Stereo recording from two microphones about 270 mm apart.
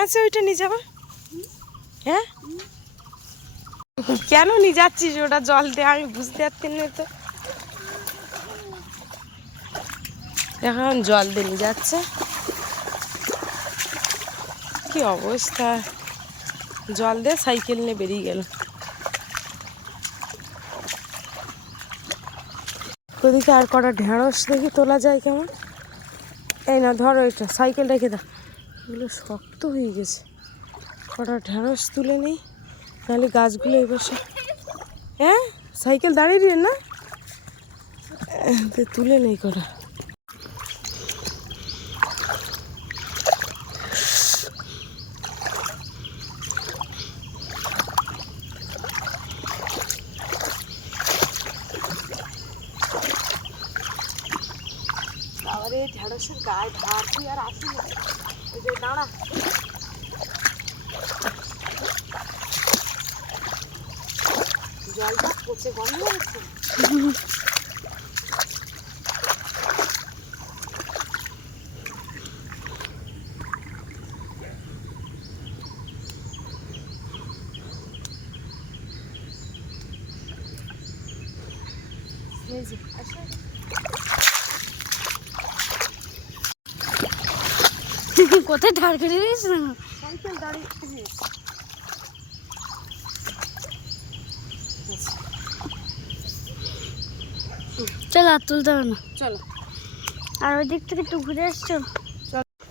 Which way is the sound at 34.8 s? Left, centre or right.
Centre.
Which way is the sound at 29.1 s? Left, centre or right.
Centre.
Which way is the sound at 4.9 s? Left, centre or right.
Centre.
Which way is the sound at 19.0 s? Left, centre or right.
Centre.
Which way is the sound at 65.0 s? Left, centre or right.
Centre.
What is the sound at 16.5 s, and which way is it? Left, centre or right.
Fowl, centre.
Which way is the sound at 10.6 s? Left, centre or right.
Centre.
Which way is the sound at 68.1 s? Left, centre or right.
Centre.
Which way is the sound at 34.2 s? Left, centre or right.
Left.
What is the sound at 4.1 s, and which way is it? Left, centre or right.
Speech, left.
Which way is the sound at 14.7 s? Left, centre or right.
Centre.